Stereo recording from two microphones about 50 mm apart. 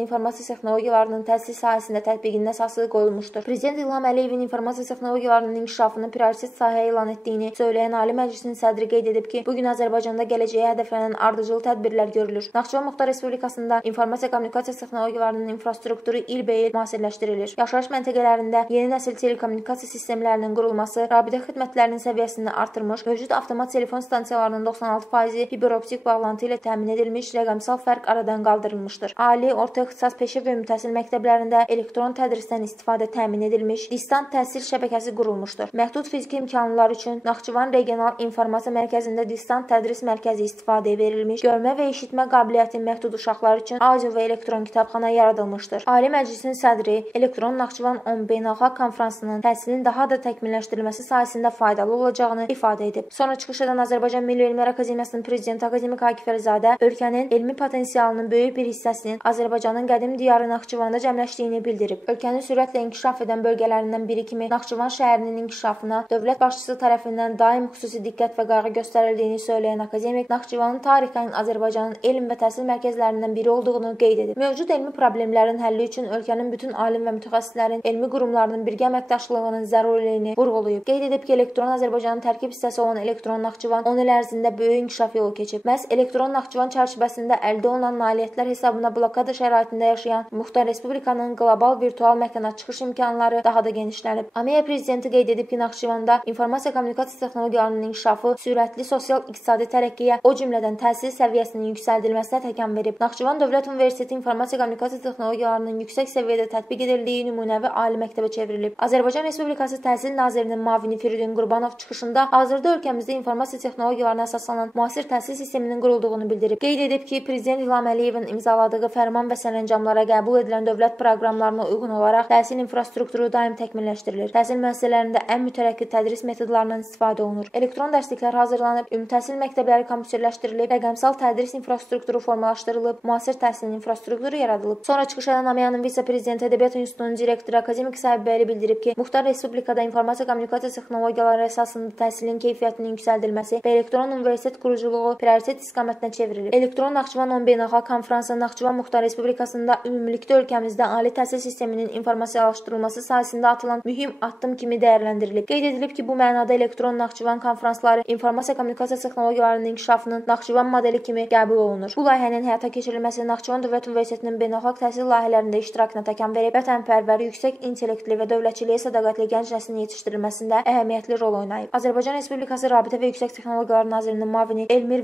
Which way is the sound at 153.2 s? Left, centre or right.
Centre.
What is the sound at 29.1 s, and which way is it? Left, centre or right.
Speech, left.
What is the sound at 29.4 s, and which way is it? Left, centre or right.
A woman's voice, centre.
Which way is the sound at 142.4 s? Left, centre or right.
Centre.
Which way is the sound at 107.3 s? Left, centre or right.
Left.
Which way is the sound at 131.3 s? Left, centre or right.
Centre.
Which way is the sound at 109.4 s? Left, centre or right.
Centre.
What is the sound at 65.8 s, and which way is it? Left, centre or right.
A woman's voice, centre.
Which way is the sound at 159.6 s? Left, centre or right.
Centre.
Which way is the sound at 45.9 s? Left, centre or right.
Left.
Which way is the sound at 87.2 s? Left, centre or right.
Centre.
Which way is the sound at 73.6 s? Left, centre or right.
Centre.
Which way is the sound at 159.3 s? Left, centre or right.
Left.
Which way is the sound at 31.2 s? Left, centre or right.
Centre.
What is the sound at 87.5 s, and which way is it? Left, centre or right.
A woman's voice, centre.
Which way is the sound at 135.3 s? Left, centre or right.
Centre.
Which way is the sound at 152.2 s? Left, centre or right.
Centre.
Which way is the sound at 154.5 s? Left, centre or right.
Left.